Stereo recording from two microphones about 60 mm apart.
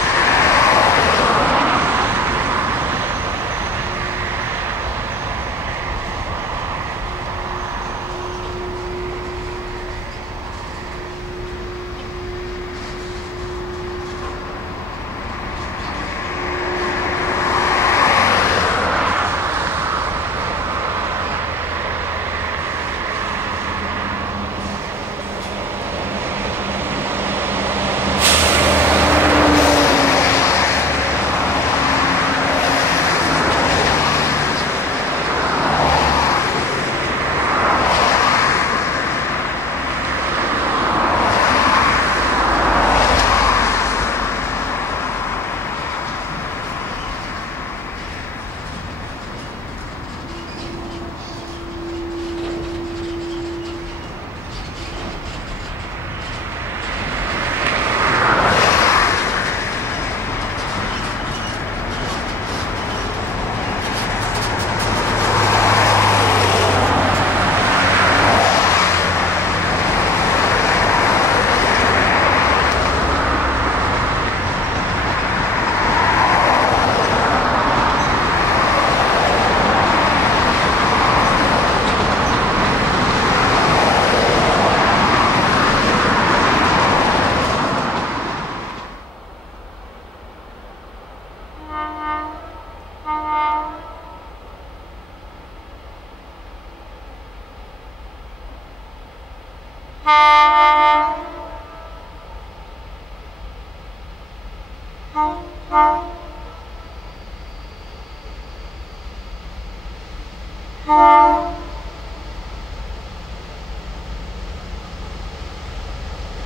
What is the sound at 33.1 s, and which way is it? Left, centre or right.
Vehicle, left.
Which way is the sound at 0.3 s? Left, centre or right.
Left.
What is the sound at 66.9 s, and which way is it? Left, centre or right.
Vehicle, right.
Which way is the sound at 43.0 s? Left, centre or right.
Left.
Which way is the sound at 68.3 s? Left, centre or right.
Left.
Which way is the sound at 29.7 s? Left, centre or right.
Left.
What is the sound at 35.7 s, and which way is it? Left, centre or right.
Vehicle, left.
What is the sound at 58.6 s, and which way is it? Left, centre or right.
Vehicle, left.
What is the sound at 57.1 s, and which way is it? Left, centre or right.
Vehicle, right.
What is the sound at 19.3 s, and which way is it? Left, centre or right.
Vehicle, right.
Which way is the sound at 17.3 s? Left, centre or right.
Left.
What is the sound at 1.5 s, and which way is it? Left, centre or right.
Vehicle, right.